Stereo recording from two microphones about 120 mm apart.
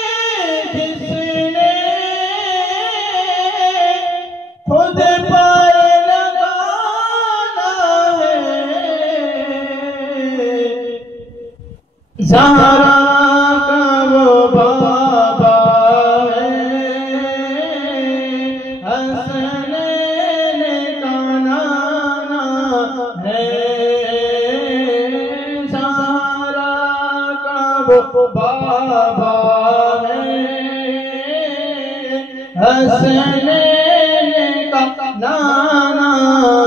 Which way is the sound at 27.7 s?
20° left (ahead or behind).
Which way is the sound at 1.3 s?
20° left (ahead or behind).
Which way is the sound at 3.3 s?
20° left (ahead or behind).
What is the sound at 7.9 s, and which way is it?
Music, 25° left (ahead or behind).